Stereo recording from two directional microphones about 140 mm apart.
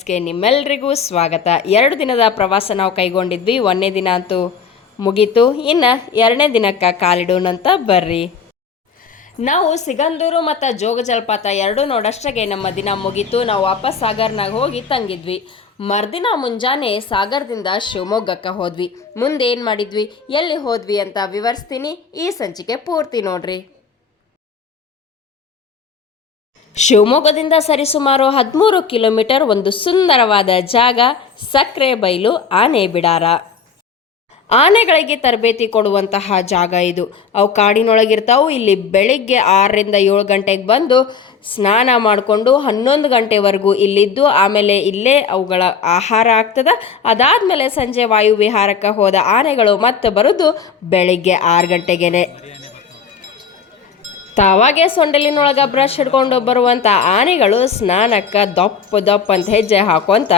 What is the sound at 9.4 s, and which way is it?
A woman's voice, 55° left (ahead or behind).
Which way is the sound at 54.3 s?
60° left (ahead or behind).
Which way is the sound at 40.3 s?
50° left (ahead or behind).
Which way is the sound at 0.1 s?
50° left (ahead or behind).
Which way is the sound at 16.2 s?
35° left (ahead or behind).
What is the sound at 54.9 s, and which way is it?
Speech, 40° left (ahead or behind).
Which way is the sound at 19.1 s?
20° left (ahead or behind).